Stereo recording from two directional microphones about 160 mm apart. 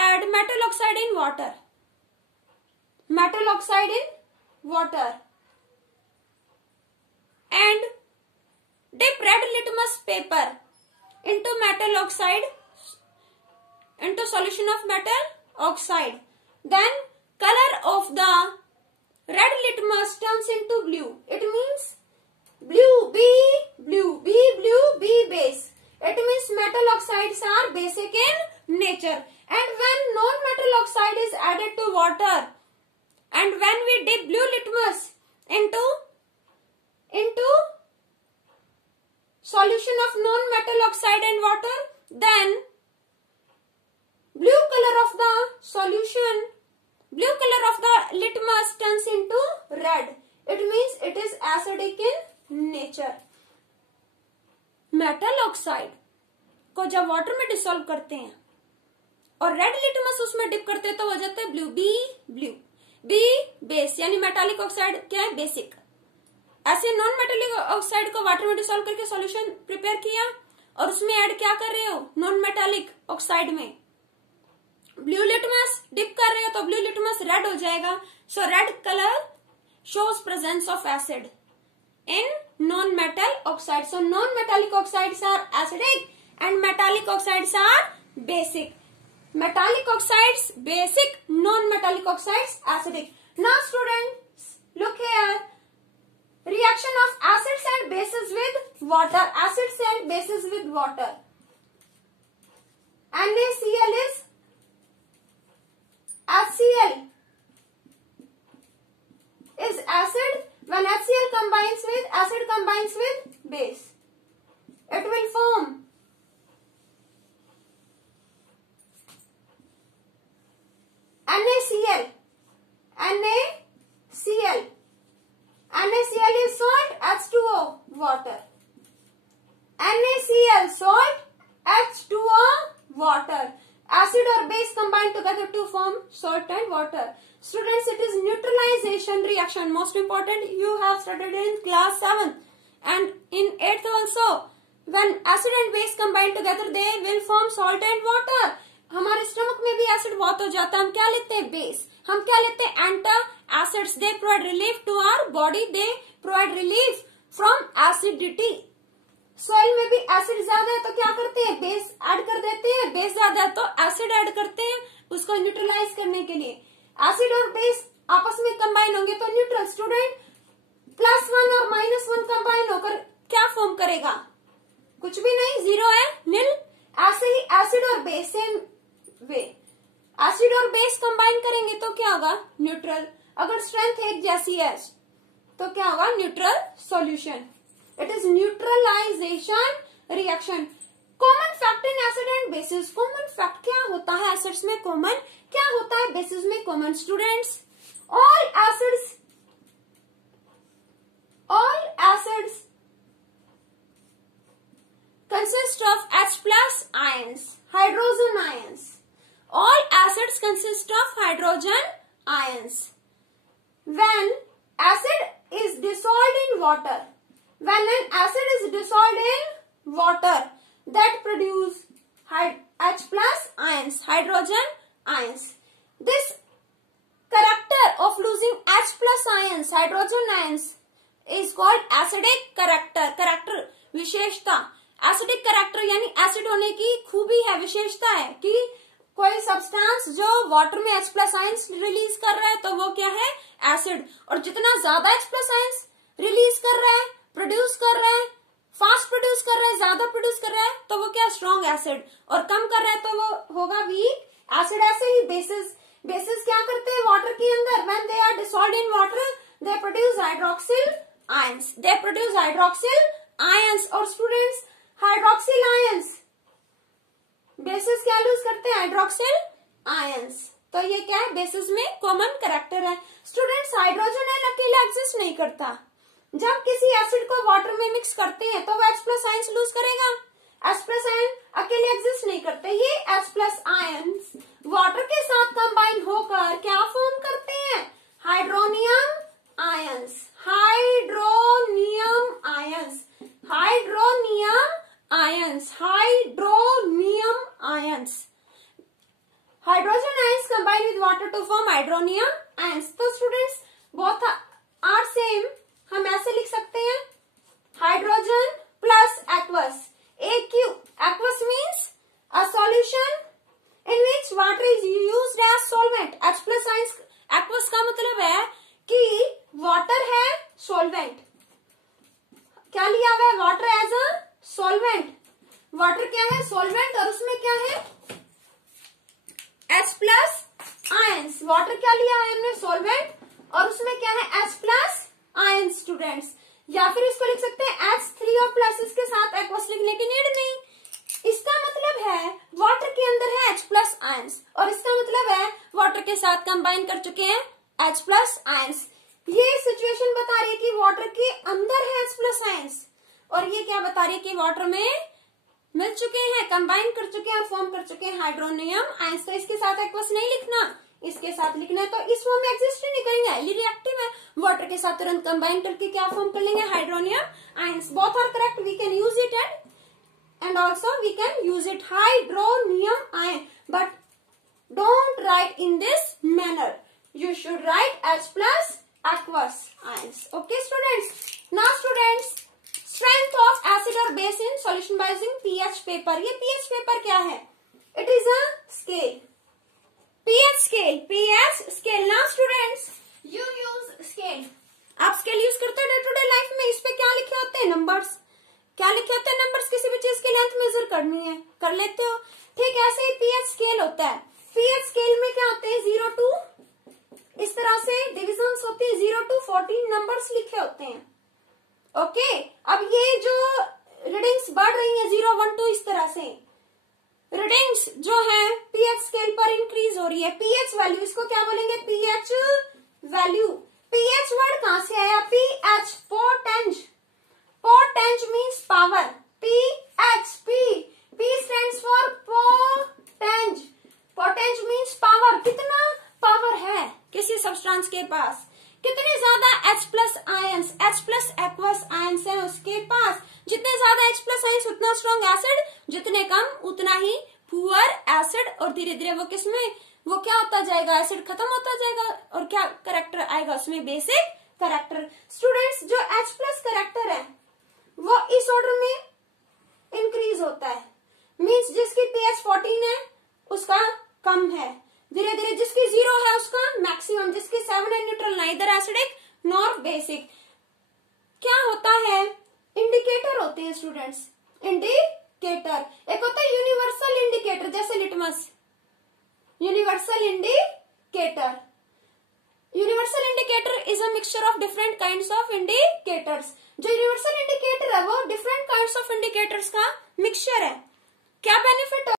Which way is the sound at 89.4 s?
30° right (ahead or behind).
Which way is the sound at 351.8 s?
20° right (ahead or behind).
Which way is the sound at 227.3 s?
20° right (ahead or behind).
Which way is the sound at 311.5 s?
25° right (ahead or behind).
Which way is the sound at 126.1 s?
15° right (ahead or behind).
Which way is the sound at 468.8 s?
40° right (ahead or behind).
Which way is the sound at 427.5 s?
10° right (ahead or behind).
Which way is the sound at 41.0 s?
35° right (ahead or behind).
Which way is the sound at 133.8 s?
20° right (ahead or behind).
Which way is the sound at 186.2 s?
30° right (ahead or behind).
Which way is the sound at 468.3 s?
35° right (ahead or behind).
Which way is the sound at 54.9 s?
35° right (ahead or behind).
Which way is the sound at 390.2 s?
30° right (ahead or behind).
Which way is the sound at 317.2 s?
35° right (ahead or behind).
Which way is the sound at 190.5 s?
25° right (ahead or behind).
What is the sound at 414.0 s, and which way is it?
A woman's voice, 20° right (ahead or behind).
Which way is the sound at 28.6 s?
45° right (ahead or behind).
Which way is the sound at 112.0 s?
10° right (ahead or behind).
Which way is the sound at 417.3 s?
25° right (ahead or behind).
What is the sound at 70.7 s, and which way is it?
A woman's voice, 35° right (ahead or behind).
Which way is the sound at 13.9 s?
35° right (ahead or behind).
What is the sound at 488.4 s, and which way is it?
A woman's voice, 30° right (ahead or behind).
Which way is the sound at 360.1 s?
30° right (ahead or behind).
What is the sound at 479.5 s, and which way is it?
A woman's voice, 30° right (ahead or behind).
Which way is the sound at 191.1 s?
5° right (ahead or behind).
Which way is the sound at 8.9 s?
40° right (ahead or behind).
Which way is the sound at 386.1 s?
40° right (ahead or behind).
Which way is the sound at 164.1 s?
35° right (ahead or behind).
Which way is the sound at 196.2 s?
25° right (ahead or behind).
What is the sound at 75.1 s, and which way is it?
A woman's voice, 35° right (ahead or behind).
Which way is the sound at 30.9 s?
20° right (ahead or behind).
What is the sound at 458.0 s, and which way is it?
A woman's voice, 15° right (ahead or behind).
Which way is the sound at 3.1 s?
35° right (ahead or behind).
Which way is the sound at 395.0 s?
55° right (ahead or behind).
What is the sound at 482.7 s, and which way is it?
A woman's voice, 30° right (ahead or behind).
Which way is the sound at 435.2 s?
10° right (ahead or behind).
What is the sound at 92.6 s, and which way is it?
A woman's voice, 20° right (ahead or behind).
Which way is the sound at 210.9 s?
35° right (ahead or behind).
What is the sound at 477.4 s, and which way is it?
A woman's voice, 30° right (ahead or behind).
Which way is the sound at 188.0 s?
15° right (ahead or behind).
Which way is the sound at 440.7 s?
40° right (ahead or behind).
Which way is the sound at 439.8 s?
35° right (ahead or behind).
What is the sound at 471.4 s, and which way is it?
A woman's voice, 30° right (ahead or behind).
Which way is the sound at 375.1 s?
20° right (ahead or behind).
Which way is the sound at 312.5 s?
15° right (ahead or behind).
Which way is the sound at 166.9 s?
20° right (ahead or behind).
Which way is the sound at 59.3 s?
35° right (ahead or behind).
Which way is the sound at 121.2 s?
15° right (ahead or behind).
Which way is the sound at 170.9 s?
15° right (ahead or behind).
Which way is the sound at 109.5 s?
5° right (ahead or behind).